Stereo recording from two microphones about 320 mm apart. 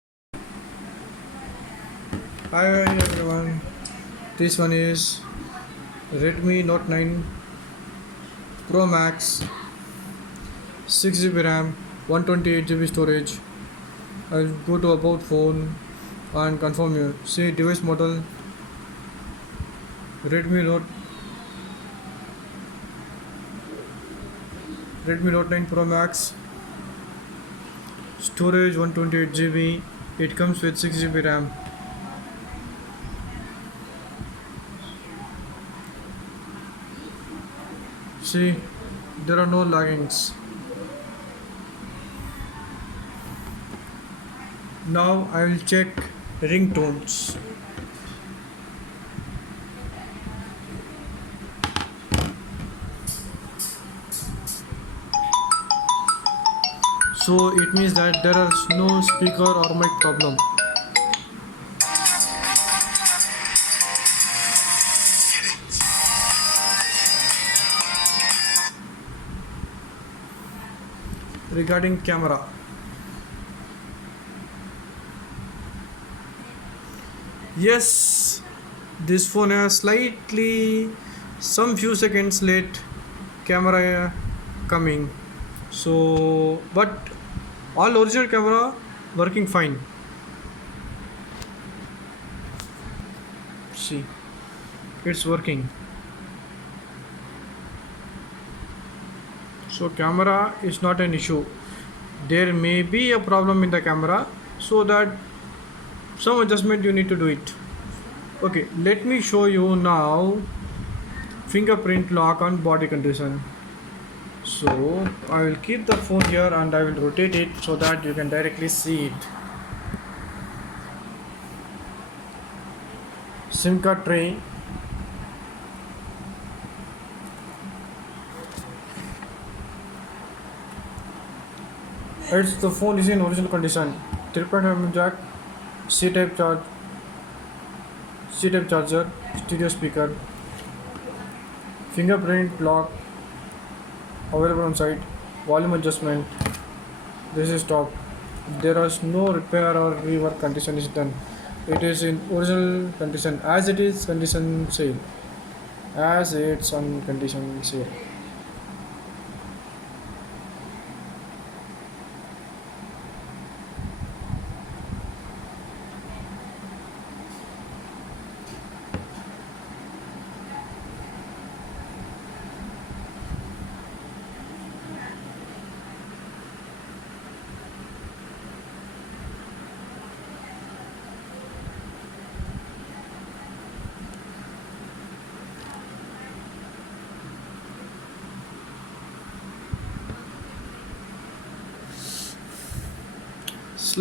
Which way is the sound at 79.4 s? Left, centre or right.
Centre.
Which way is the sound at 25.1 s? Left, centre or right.
Left.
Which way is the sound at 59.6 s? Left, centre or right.
Centre.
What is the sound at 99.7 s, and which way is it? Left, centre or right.
A man's voice, centre.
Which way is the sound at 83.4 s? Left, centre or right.
Centre.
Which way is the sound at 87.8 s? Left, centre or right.
Centre.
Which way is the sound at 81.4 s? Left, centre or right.
Centre.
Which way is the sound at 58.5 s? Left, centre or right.
Centre.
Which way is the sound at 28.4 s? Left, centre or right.
Left.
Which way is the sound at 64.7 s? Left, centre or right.
Centre.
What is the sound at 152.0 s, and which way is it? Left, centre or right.
Speech, centre.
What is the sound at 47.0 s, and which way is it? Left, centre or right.
Speech, centre.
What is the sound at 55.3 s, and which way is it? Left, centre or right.
Music, centre.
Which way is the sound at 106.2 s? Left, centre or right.
Centre.